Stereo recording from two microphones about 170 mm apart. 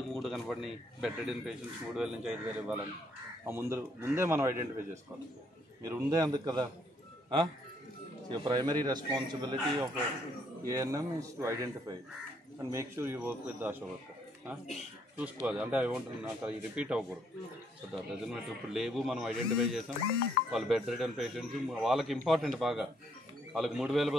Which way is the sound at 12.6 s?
15° right (ahead or behind).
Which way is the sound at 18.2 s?
5° right (ahead or behind).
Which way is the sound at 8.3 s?
25° right (ahead or behind).